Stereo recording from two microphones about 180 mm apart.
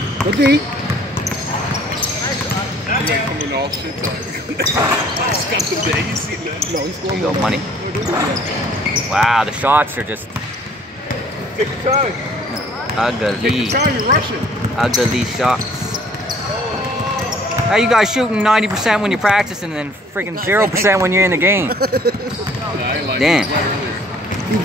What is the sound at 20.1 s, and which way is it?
Speech, 15° right (ahead or behind).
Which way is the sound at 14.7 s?
Centre (ahead or behind).